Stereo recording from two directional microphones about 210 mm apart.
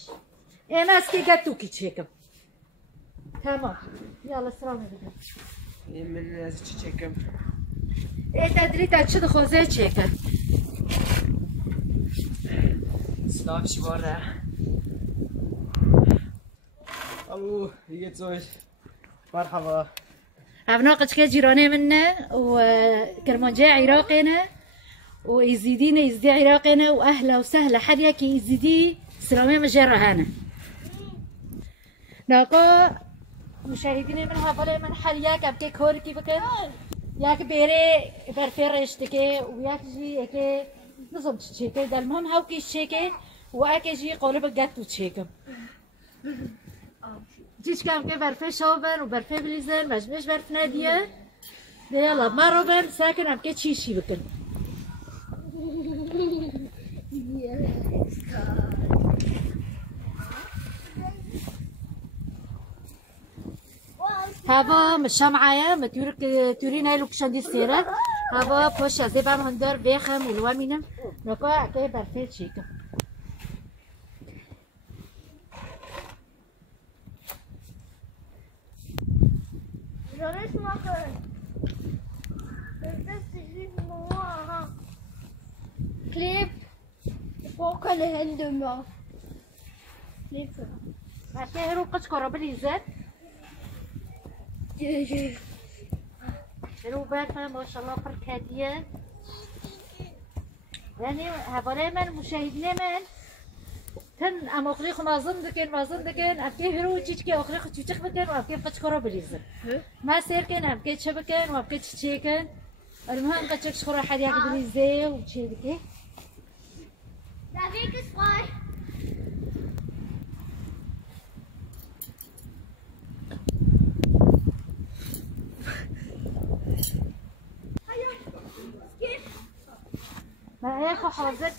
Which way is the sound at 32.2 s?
45° right (ahead or behind).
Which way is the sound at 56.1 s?
50° left (ahead or behind).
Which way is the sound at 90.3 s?
20° left (ahead or behind).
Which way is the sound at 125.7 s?
60° right (ahead or behind).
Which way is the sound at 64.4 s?
25° right (ahead or behind).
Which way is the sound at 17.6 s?
20° right (ahead or behind).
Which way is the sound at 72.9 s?
20° right (ahead or behind).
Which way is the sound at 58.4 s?
55° left (ahead or behind).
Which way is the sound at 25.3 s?
60° right (ahead or behind).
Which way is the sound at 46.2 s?
65° left (ahead or behind).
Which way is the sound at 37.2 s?
20° right (ahead or behind).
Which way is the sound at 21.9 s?
65° right (ahead or behind).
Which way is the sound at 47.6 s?
15° right (ahead or behind).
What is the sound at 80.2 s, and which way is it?
Speech, 15° left (ahead or behind).